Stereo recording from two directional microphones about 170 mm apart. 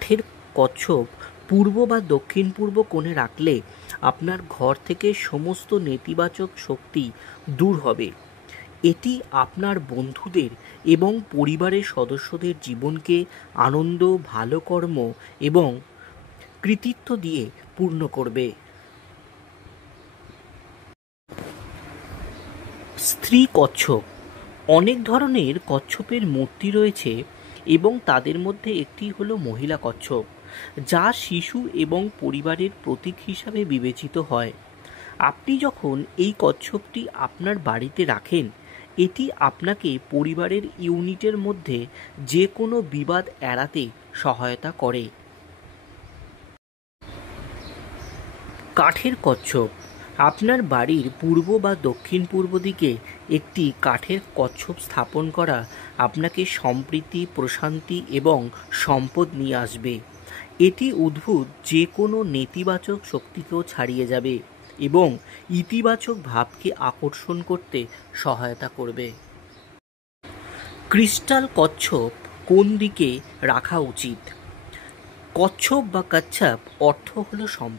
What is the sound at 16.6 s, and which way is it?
Speech, 50° left (ahead or behind).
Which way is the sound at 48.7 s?
50° left (ahead or behind).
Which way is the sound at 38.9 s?
35° left (ahead or behind).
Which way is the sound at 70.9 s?
40° left (ahead or behind).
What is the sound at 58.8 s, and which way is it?
Speech, 50° left (ahead or behind).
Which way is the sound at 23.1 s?
45° left (ahead or behind).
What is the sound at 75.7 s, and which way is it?
Speech, 45° left (ahead or behind).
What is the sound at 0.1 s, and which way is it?
Speech, 55° left (ahead or behind).